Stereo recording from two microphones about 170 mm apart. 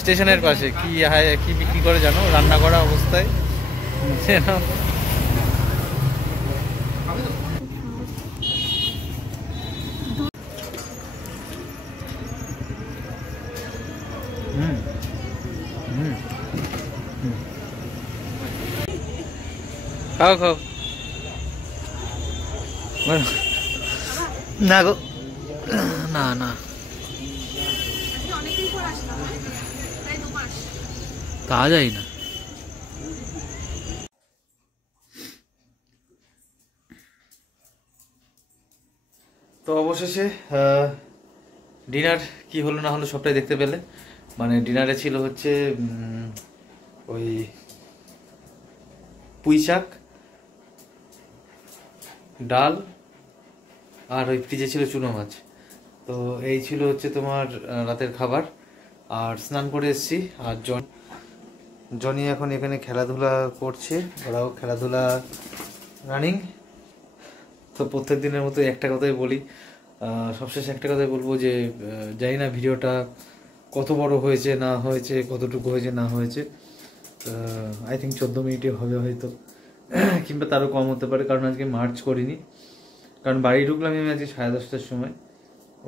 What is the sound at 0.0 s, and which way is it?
Speech, 15° right (ahead or behind).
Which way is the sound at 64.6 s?
10° left (ahead or behind).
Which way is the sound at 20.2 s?
5° right (ahead or behind).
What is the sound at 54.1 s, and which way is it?
Speech, centre (ahead or behind).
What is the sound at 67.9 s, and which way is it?
Speech, centre (ahead or behind).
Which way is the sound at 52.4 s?
5° right (ahead or behind).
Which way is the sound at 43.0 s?
Centre (ahead or behind).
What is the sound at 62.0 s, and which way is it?
Speech, 5° left (ahead or behind).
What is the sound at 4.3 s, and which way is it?
Speech, 10° right (ahead or behind).